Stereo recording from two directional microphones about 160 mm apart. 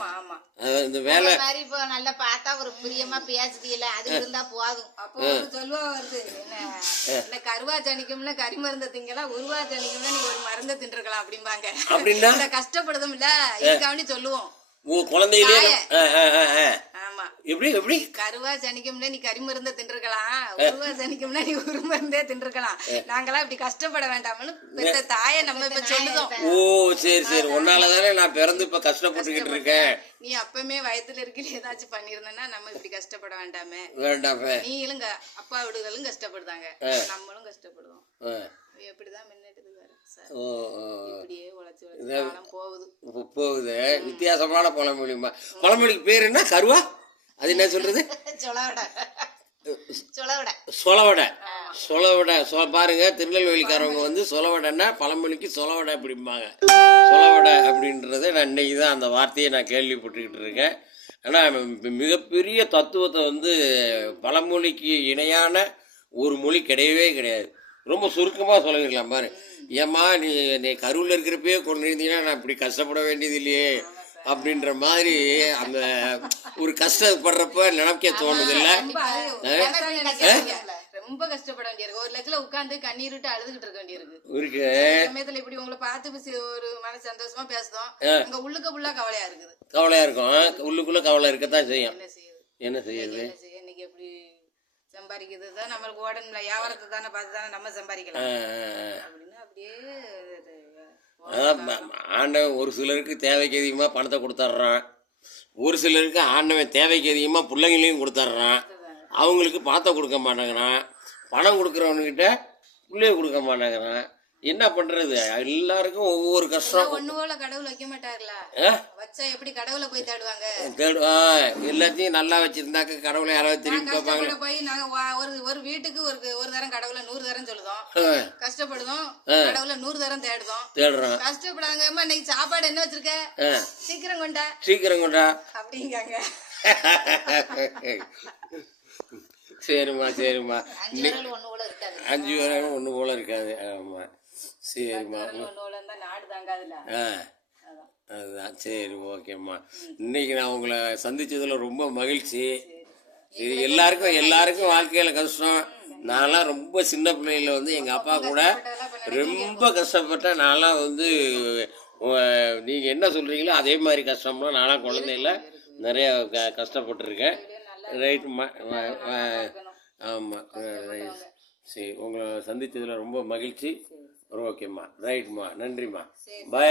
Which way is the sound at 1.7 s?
Centre (ahead or behind).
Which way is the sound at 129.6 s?
Centre (ahead or behind).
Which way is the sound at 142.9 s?
50° left (ahead or behind).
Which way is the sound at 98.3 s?
55° left (ahead or behind).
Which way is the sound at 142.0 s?
55° left (ahead or behind).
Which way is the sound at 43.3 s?
50° left (ahead or behind).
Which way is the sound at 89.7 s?
55° left (ahead or behind).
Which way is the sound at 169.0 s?
50° left (ahead or behind).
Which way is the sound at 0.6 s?
50° left (ahead or behind).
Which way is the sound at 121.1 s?
30° left (ahead or behind).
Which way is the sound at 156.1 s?
45° left (ahead or behind).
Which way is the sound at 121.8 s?
55° left (ahead or behind).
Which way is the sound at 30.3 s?
Centre (ahead or behind).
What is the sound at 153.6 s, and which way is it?
A man's voice, 50° left (ahead or behind).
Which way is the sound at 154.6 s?
50° left (ahead or behind).